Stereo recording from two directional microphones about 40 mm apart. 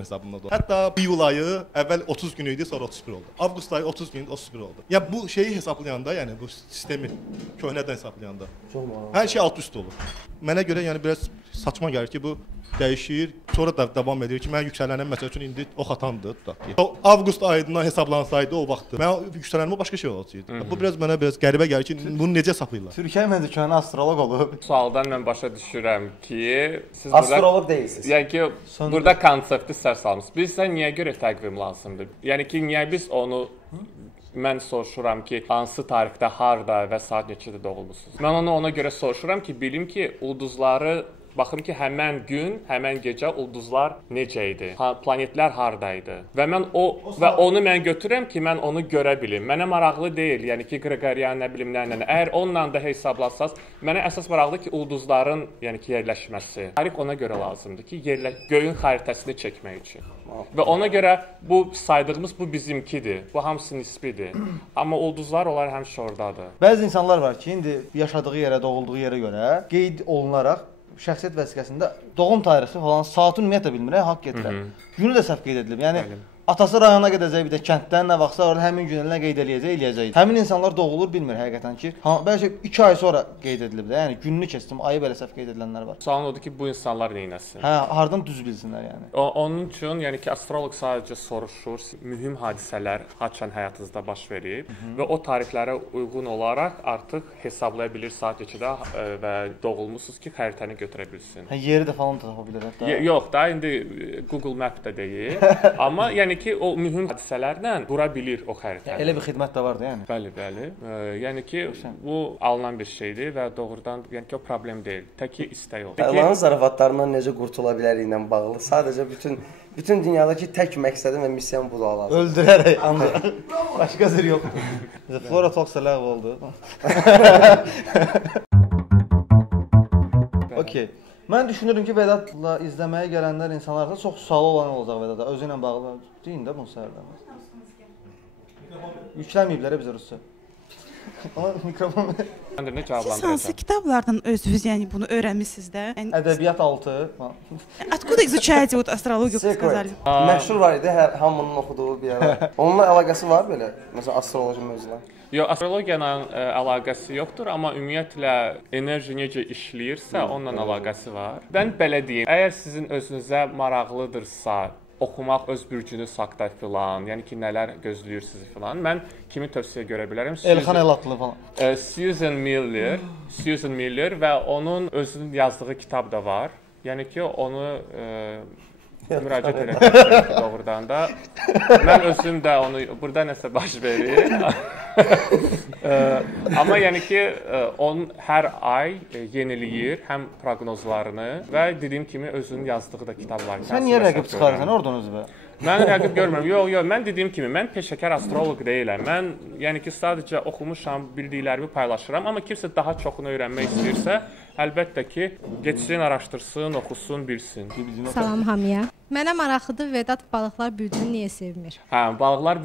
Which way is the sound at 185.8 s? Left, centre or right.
Right.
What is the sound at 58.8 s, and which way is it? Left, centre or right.
A man's voice, centre.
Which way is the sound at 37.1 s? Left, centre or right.
Centre.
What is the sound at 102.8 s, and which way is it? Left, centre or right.
A man's voice, centre.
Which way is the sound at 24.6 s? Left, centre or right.
Right.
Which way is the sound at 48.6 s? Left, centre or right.
Right.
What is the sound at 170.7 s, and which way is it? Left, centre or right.
Speech, centre.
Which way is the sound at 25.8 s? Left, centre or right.
Centre.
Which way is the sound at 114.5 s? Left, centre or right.
Centre.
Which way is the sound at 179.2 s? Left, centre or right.
Centre.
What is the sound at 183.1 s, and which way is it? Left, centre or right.
A man's voice, right.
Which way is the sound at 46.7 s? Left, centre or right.
Centre.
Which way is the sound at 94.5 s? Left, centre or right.
Centre.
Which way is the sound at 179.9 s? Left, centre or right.
Right.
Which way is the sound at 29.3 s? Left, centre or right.
Right.